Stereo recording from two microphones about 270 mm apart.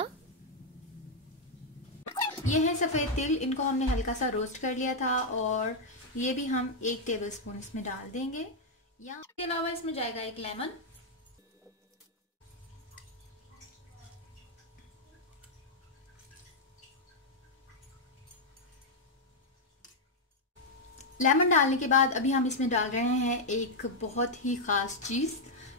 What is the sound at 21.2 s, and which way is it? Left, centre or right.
A woman's voice, left.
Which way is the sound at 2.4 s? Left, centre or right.
Left.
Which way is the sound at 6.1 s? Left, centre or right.
Left.